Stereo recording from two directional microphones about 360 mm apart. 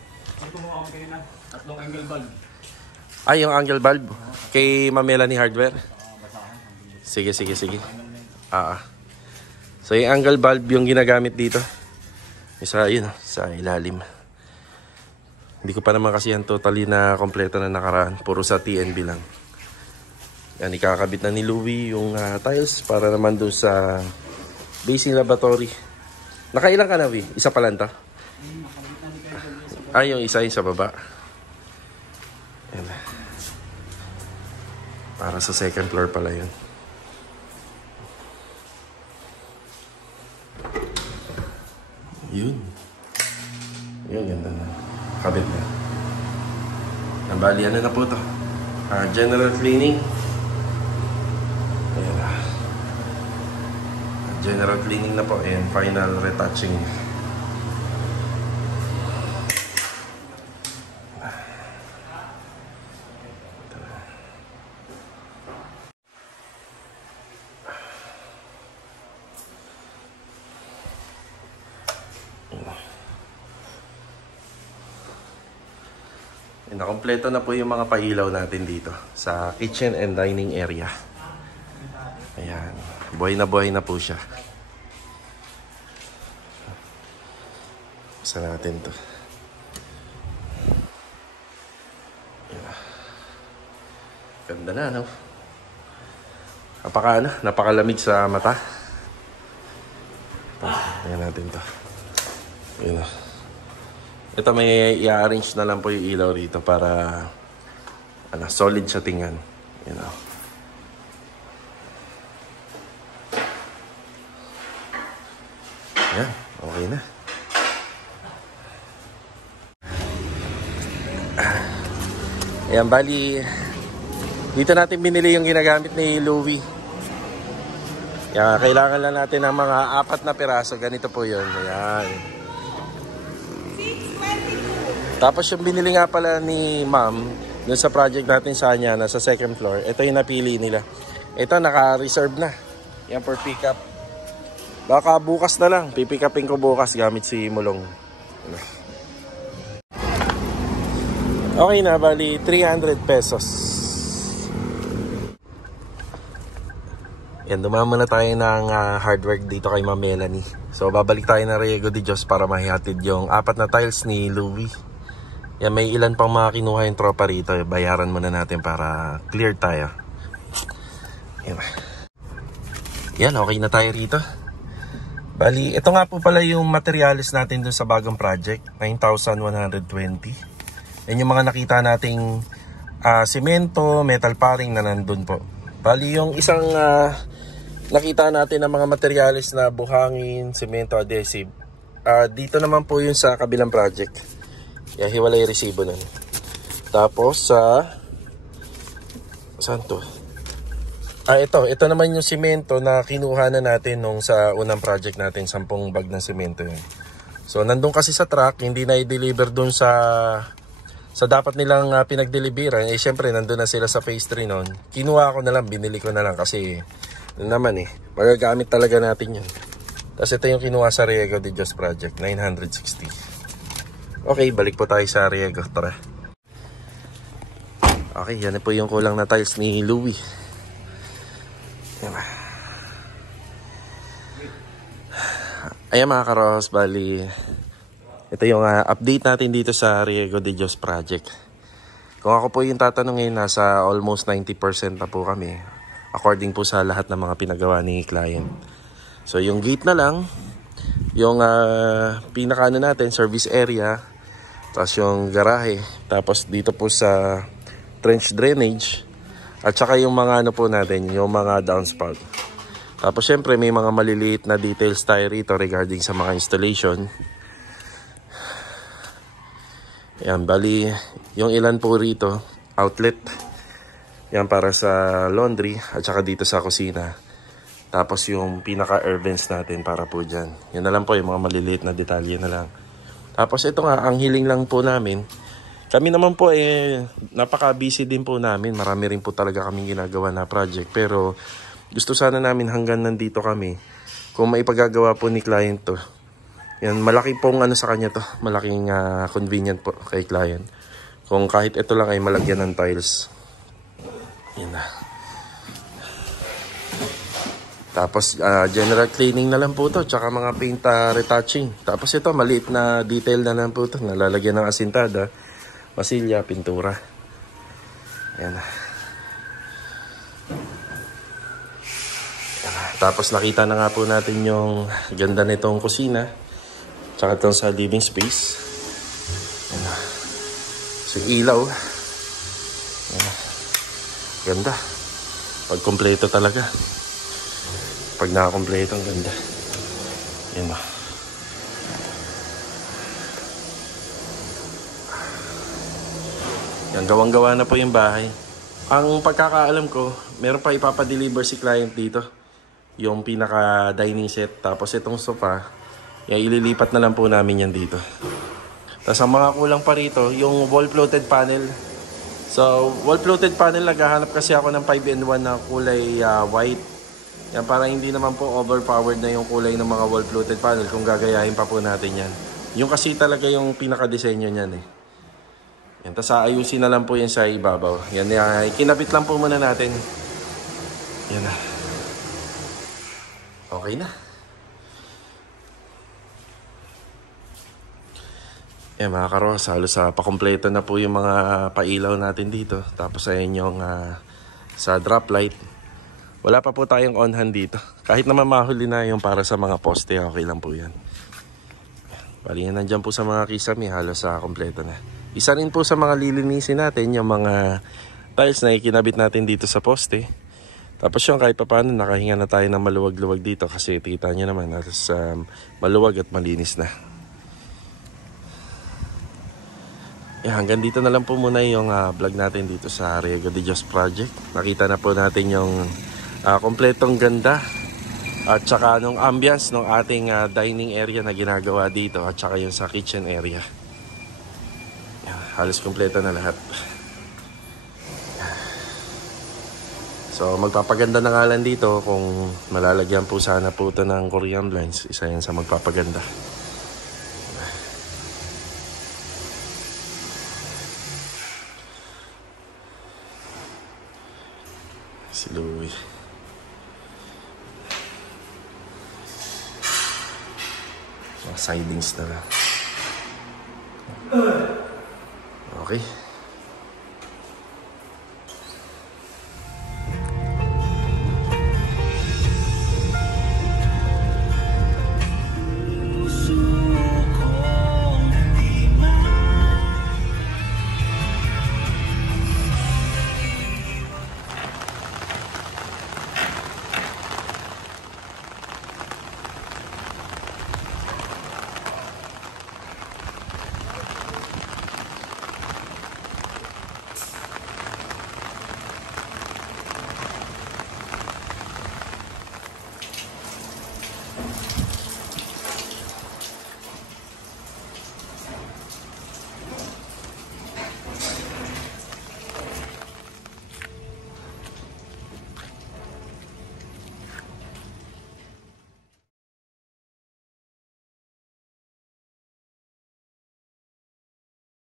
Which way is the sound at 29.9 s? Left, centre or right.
Centre.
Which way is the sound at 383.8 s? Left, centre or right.
Centre.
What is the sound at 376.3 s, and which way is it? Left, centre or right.
Speech, centre.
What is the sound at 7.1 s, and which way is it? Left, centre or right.
Speech, centre.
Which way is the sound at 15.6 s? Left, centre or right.
Centre.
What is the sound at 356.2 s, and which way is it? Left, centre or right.
Speech, centre.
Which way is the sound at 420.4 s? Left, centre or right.
Centre.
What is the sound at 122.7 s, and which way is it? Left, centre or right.
A man's voice, centre.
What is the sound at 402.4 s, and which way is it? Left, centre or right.
Speech, centre.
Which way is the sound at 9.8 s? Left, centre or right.
Centre.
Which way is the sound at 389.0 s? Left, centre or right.
Centre.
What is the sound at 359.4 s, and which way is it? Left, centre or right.
Speech, centre.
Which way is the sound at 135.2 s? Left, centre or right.
Centre.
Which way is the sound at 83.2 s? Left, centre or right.
Centre.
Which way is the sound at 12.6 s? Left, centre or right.
Centre.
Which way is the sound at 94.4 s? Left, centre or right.
Centre.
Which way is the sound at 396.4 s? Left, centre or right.
Right.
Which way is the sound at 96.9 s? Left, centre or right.
Centre.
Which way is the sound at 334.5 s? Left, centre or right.
Centre.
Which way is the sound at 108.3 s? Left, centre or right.
Centre.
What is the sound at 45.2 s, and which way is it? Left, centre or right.
Speech, centre.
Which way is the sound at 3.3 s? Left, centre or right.
Centre.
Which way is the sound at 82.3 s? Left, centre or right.
Centre.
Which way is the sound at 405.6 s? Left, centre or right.
Centre.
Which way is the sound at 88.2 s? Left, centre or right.
Centre.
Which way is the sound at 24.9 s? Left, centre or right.
Centre.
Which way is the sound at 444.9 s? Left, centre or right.
Centre.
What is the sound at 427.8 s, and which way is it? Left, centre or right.
Vehicle, right.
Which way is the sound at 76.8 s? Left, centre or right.
Centre.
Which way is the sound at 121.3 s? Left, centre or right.
Centre.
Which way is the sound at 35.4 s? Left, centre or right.
Centre.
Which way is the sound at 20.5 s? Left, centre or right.
Centre.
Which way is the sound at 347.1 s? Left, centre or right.
Centre.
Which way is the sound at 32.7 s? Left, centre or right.
Centre.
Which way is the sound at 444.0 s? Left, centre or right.
Right.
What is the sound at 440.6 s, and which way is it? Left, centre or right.
Speech, centre.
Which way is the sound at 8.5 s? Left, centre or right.
Centre.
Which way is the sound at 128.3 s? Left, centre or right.
Centre.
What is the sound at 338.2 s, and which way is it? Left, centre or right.
Speech, centre.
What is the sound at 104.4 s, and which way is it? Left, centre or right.
Speech, centre.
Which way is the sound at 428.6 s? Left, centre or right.
Centre.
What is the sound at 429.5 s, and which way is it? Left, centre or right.
Speech, centre.